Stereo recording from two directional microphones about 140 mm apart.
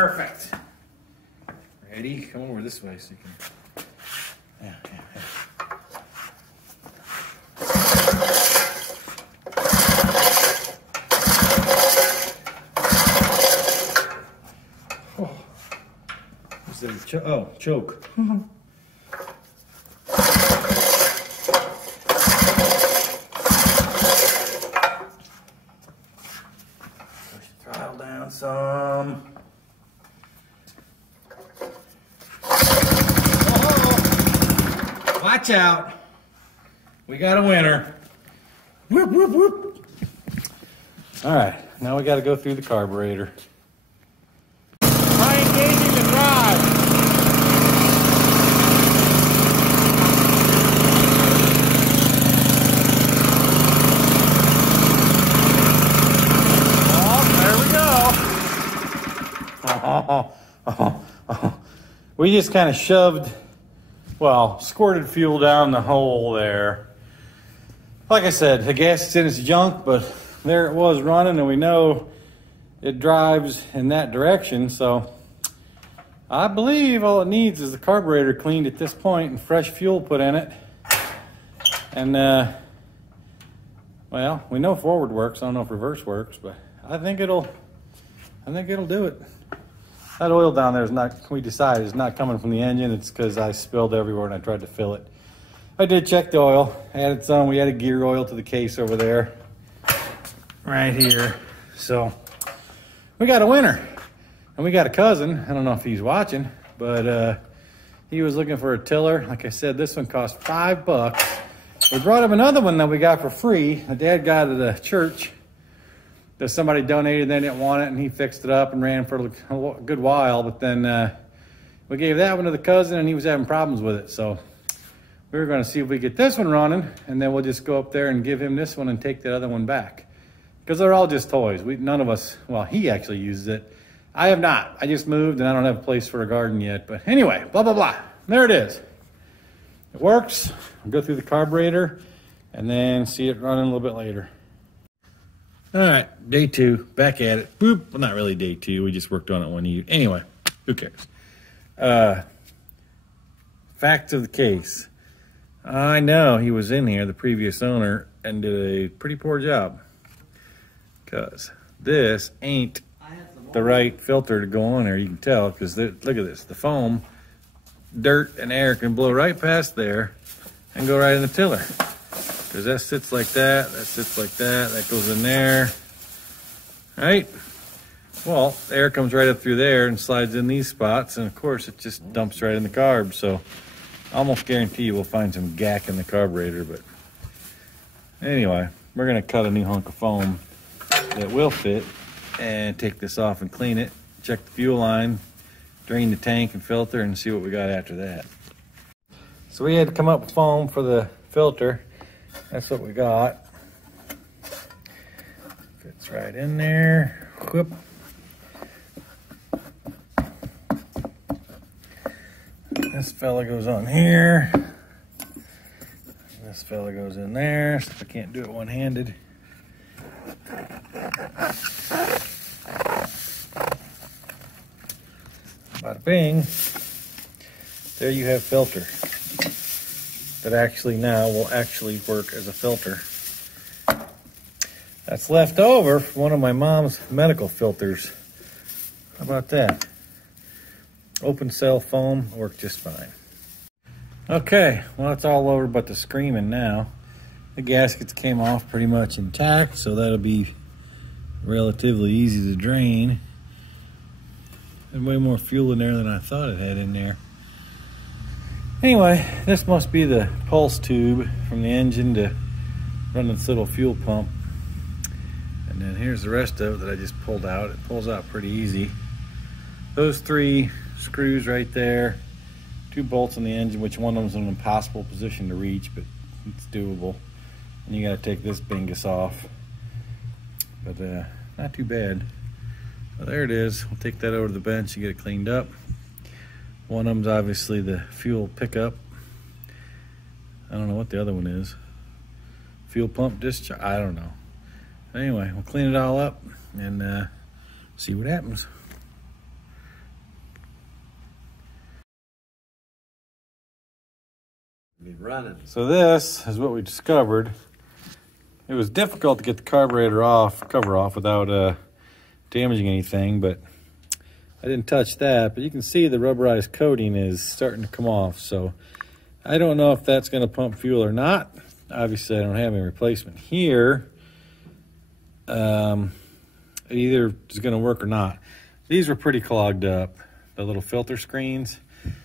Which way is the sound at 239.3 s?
20° right (ahead or behind).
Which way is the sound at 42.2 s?
5° left (ahead or behind).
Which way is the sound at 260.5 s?
Centre (ahead or behind).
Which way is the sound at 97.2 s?
15° right (ahead or behind).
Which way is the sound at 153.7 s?
20° left (ahead or behind).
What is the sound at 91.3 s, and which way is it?
Speech, 25° right (ahead or behind).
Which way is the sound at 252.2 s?
85° right.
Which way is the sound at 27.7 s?
5° left (ahead or behind).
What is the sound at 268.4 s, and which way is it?
Speech, 20° right (ahead or behind).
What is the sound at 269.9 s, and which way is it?
Speech, 25° right (ahead or behind).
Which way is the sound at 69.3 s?
15° right (ahead or behind).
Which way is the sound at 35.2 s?
65° left (ahead or behind).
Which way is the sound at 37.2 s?
90° left.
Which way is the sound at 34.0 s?
10° left (ahead or behind).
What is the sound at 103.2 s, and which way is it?
Speech, 15° right (ahead or behind).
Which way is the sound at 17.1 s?
70° left (ahead or behind).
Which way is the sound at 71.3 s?
20° right (ahead or behind).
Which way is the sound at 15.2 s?
35° left (ahead or behind).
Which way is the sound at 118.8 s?
15° right (ahead or behind).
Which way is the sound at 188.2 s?
15° left (ahead or behind).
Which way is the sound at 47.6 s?
5° right (ahead or behind).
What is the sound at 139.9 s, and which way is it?
A man's voice, 10° right (ahead or behind).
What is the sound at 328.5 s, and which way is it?
Speech, 15° left (ahead or behind).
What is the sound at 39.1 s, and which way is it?
Dog, 90° left.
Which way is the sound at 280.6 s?
20° right (ahead or behind).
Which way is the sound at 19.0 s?
Centre (ahead or behind).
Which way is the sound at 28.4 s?
15° left (ahead or behind).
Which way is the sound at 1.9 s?
90° left.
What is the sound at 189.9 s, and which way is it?
Speech, 5° left (ahead or behind).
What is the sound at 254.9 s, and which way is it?
A man's voice, 55° right (ahead or behind).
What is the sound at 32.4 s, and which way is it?
Lawn mower, centre (ahead or behind).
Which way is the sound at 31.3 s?
Centre (ahead or behind).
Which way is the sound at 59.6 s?
5° right (ahead or behind).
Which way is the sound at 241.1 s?
15° right (ahead or behind).